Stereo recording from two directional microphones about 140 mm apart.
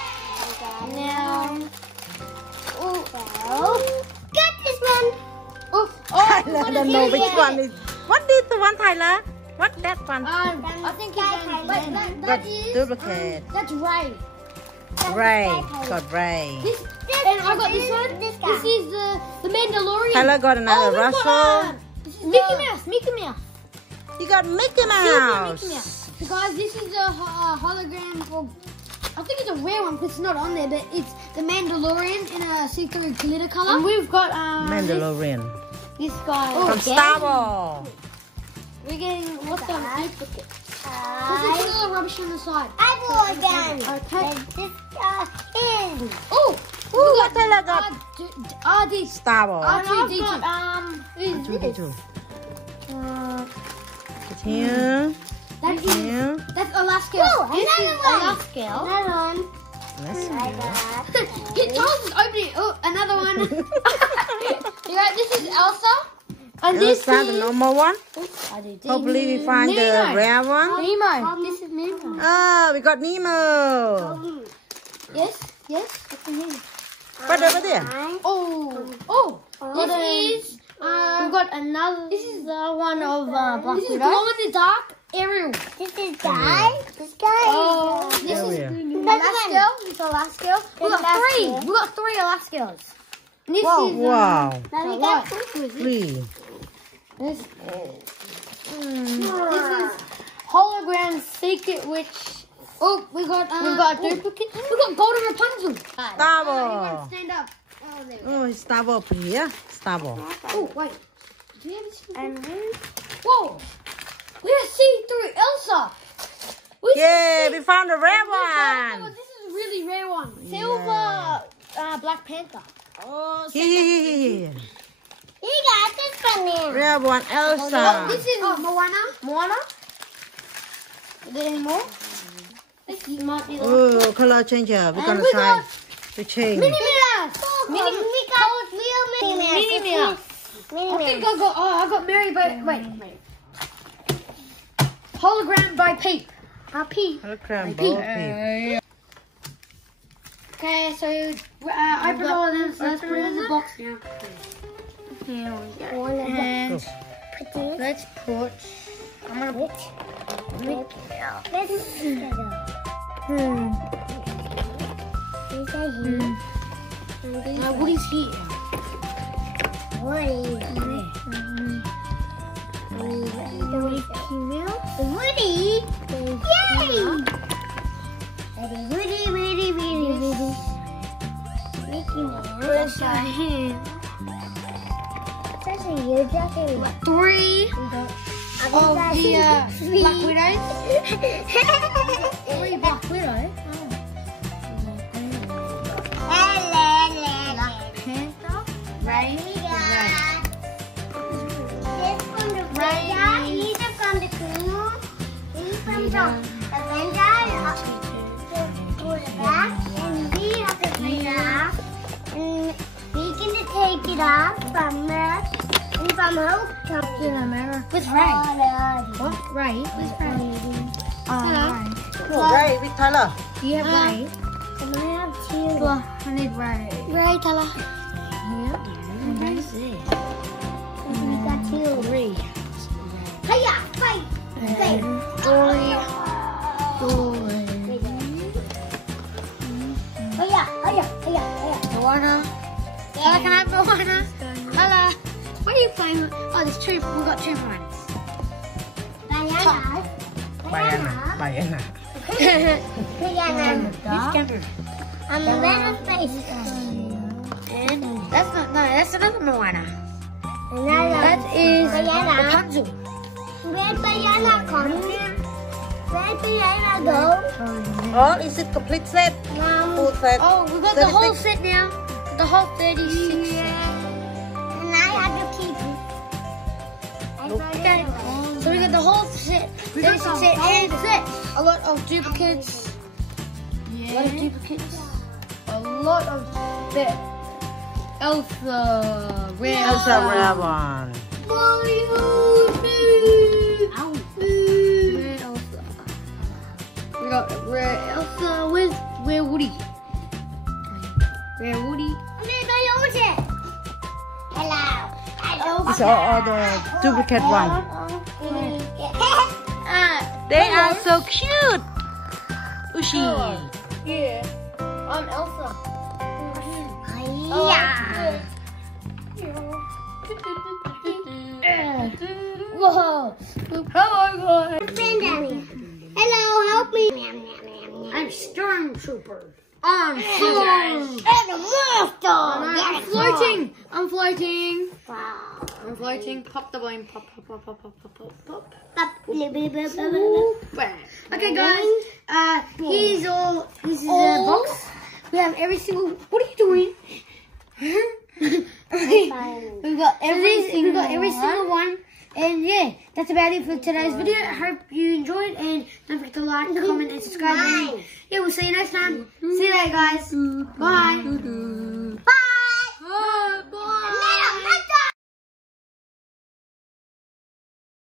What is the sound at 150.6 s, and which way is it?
A woman's voice, 25° right (ahead or behind).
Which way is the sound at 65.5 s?
30° right (ahead or behind).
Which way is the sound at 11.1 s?
15° right (ahead or behind).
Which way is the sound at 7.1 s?
15° right (ahead or behind).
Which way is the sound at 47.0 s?
25° right (ahead or behind).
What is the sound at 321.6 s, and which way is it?
Music, 45° right (ahead or behind).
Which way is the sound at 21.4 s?
Centre (ahead or behind).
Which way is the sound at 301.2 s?
Centre (ahead or behind).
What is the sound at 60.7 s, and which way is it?
Speech, 35° right (ahead or behind).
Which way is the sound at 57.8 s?
20° right (ahead or behind).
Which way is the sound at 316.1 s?
Centre (ahead or behind).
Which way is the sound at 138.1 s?
25° right (ahead or behind).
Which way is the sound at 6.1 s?
20° right (ahead or behind).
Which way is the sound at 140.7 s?
25° right (ahead or behind).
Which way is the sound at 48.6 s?
25° right (ahead or behind).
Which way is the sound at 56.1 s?
5° right (ahead or behind).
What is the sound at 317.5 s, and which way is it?
A child's voice, 15° right (ahead or behind).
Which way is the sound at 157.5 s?
15° right (ahead or behind).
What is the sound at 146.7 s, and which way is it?
A child's voice, 5° right (ahead or behind).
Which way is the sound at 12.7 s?
10° right (ahead or behind).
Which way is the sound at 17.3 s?
30° right (ahead or behind).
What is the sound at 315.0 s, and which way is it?
Speech, centre (ahead or behind).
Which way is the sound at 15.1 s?
10° right (ahead or behind).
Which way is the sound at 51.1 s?
15° right (ahead or behind).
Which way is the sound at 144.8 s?
25° right (ahead or behind).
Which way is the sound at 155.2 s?
15° right (ahead or behind).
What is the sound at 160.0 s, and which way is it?
Music, 50° right (ahead or behind).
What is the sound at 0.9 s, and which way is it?
Music, centre (ahead or behind).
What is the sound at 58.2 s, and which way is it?
A woman's voice, centre (ahead or behind).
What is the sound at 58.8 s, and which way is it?
A woman's voice, 20° right (ahead or behind).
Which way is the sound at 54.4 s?
10° right (ahead or behind).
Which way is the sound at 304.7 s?
Centre (ahead or behind).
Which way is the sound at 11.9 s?
30° right (ahead or behind).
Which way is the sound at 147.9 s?
Centre (ahead or behind).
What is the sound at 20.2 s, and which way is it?
Speech, 15° right (ahead or behind).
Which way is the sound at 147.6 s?
25° right (ahead or behind).